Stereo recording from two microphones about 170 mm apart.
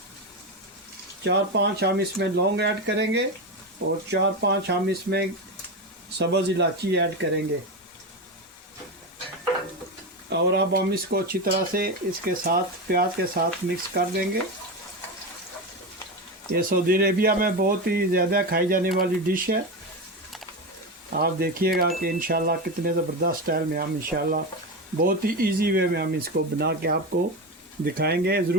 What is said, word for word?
चार पांच हम इसमें लौंग ऐड करेंगे और चार पांच हम इसमें सब्ज़ इलायची ऐड करेंगे। और अब हम इसको अच्छी तरह से इसके साथ प्याज के साथ मिक्स कर देंगे। ये सऊदी अरेबिया में बहुत ही ज़्यादा खाई जाने वाली डिश है। आप देखिएगा कि इंशाल्लाह कितने ज़बरदस्त स्टाइल में हम इंशाल्लाह बहुत ही इजी वे में हम इसको बना के आपको दिखाएंगे।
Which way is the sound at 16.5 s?
60° right (ahead or behind).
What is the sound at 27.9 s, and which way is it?
Speech, 70° right (ahead or behind).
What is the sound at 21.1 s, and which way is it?
Speech, 60° right (ahead or behind).